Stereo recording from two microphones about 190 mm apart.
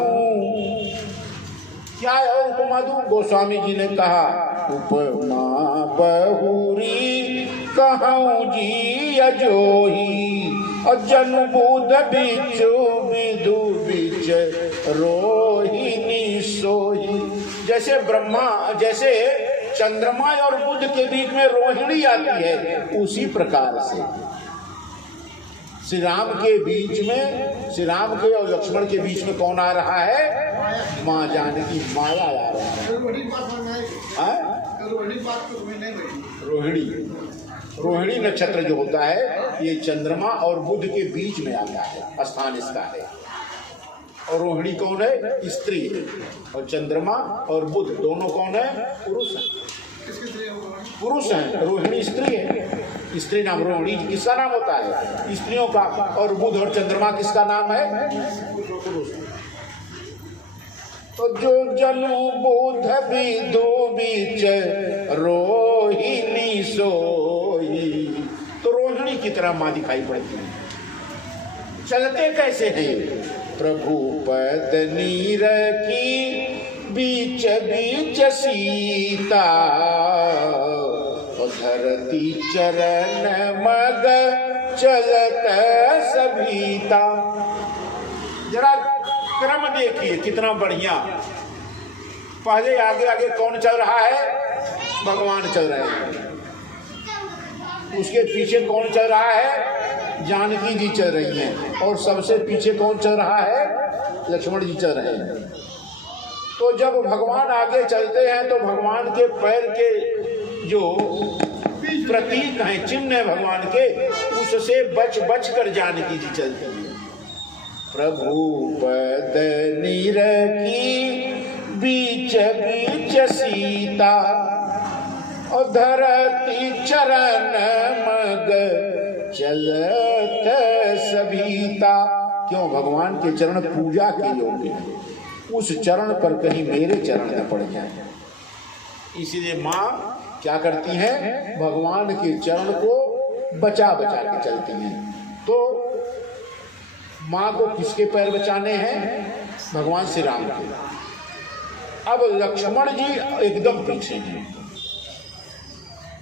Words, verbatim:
क्या है उपमा दूं? गोस्वामी जी ने कहा उपमा बहुरी कहूँ जी अजोही अजन बुध बिचु विदु बिच रोहिणी सोही। जैसे ब्रह्मा जैसे चंद्रमा और बुध के बीच में रोहिणी आती है, उसी प्रकार से श्री राम के बीच में, श्री राम के और लक्ष्मण के बीच में कौन आ रहा है? माँ जानकी, माया आ रहा है। रोहिणी रोहिणी नक्षत्र जो होता है ये चंद्रमा और बुध के बीच में आता है, स्थान इसका है। और रोहिणी कौन है? स्त्री है। और चंद्रमा और बुध दोनों कौन है? पुरुष है। पुरुष है, रोहिणी स्त्री है। स्त्री नाम रोहिणी किसका नाम होता है? स्त्रियों का। और बुध और चंद्रमा किसका नाम है? पुरुष। तो जो जनु बुध विदु बीच रोहिणी सोई, तो रोहिणी की तरह माँ दिखाई पड़ती है। चलते कैसे हैं? प्रभु पद नीर की बीच बीच सीता, धरती चरण मग चलत सभीता। जरा क्रम देखिए कितना बढ़िया। पहले आगे आगे कौन चल रहा है? भगवान चल रहे हैं। उसके पीछे कौन चल रहा है? जानकी जी चल रही हैं। और सबसे पीछे कौन चल रहा है? लक्ष्मण जी चल रहे हैं। तो जब भगवान आगे चलते हैं तो भगवान के पैर के जो प्रतीक हैं, चिन्ह है भगवान के, उससे बच बच कर जानकी जी चलती है। प्रभु पद नीर की बीच बीच सीता, और धरती चरण मग चलत सभीता। क्यों? भगवान के चरण पूजा के योग्य हैं। उस चरण पर कहीं मेरे चरण न पड़ जाए, इसीलिए माँ क्या करती हैं? भगवान के चरण को बचा बचा के चलती हैं। तो माँ को किसके पैर बचाने हैं? भगवान श्री राम के। अब लक्ष्मण जी एकदम पीछे हैं।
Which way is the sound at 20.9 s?
50° left (ahead or behind).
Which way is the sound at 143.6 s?
50° left (ahead or behind).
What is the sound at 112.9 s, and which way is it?
Speech, 50° left (ahead or behind).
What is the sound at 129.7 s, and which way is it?
Carnatic music, 50° left (ahead or behind).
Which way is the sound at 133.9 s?
50° left (ahead or behind).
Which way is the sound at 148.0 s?
50° left (ahead or behind).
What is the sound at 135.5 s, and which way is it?
Speech, 50° left (ahead or behind).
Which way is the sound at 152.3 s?
50° left (ahead or behind).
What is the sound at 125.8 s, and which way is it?
Speech, 50° left (ahead or behind).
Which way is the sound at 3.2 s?
55° left (ahead or behind).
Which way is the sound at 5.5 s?
50° left (ahead or behind).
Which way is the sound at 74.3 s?
50° left (ahead or behind).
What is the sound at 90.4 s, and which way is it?
A man's voice, 5° left (ahead or behind).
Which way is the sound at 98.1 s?
50° left (ahead or behind).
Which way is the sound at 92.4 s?
5° left (ahead or behind).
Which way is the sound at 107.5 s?
50° left (ahead or behind).